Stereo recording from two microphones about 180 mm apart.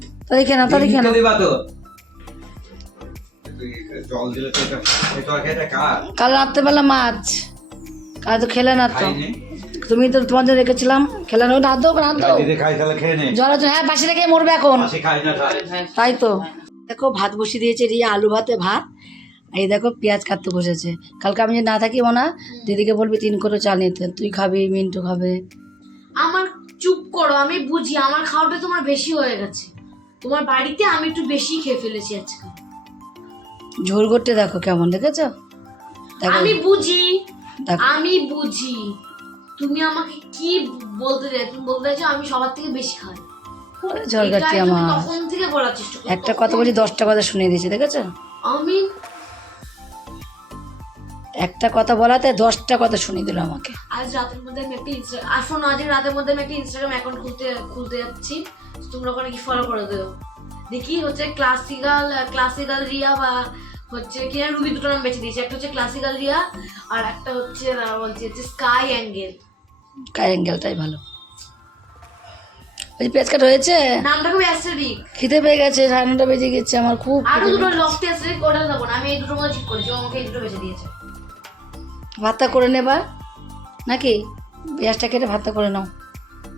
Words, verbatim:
তো দেখে না তো দেখে না দিবা তো জল দিলে তো এটা এটা কার কাল রাতে বেলা মাছ কাল তো খেলে না তো তুমি তো তোমার জন্য রেখেছিলাম খেলে না ওটা হাত দাও হাত দাও দিদি খাই তাহলে খেয়ে নে জল আছে হ্যাঁ পাশে রেখে মরবে এখন পাশে খাই না তাই তো দেখো ভাত বসিয়ে দিয়েছে রিয়া আলু ভাতে ভাত এই দেখো পেঁয়াজ কাটতে বসেছে কালকে আমি যদি না থাকি মনা দিদিকে বলবি তিন করে চাল নিতে তুই খাবি মিন্টু খাবে আমার চুপ করো আমি বুঝি আমার খাওয়াটা তোমার বেশি হয়ে গেছে তোমার বাড়িতে আমি একটু বেশি খেয়ে ফেলেছি আজকে ঝোল করতে দেখো কেমন দেখেছো আমি বুঝি আমি বুঝি তুমি আমাকে কি বলতে চাই তুমি বলতে চাইছো আমি সবার থেকে বেশি খাই ঝোল করতে আমার তখন থেকে বলার চেষ্টা করো একটা কথা বলি দশটা কথা শুনিয়ে দিয়েছি দেখেছো আমি একটা কথা বলাতে দশটা কথা শুনিয়ে দিল আমাকে আজ রাতের মধ্যে আমি একটা আসো না আজ রাতের মধ্যে আমি একটা ইনস্টাগ্রাম অ্যাকাউন্ট খুলতে খুলতে যাচ্ছি তোমরা ওখানে কি ফলো করে দিও দেখি হচ্ছে ক্লাসিক্যাল ক্লাসিক্যাল রিয়া বা হচ্ছে কি না রুবি দুটো নাম বেছে দিয়েছি একটা হচ্ছে ক্লাসিক্যাল রিয়া আর একটা হচ্ছে না বলছি হচ্ছে স্কাই অ্যাঙ্গেল স্কাই অ্যাঙ্গেলটাই ভালো ওই পেজ কাট হয়েছে নামটা খুব অ্যাস্থেটিক খিদে পেয়ে গেছে সাড়ে নটা বেজে গেছে আমার খুব আর দুটো লফটি অ্যাস্থেটিক কোডা দেবো না আমি এই দুটো মধ্যে ঠিক করেছি আমাকে এই দুটো বেছে দিয়েছে ভাতটা করে নেবা নাকি পেঁয়াজটা কেটে ভাতটা করে নাও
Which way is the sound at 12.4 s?
55° right (ahead or behind).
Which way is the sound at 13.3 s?
20° right (ahead or behind).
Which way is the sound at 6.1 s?
Centre (ahead or behind).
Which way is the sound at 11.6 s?
15° right (ahead or behind).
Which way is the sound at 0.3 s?
15° left (ahead or behind).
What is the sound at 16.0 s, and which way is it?
Speech, centre (ahead or behind).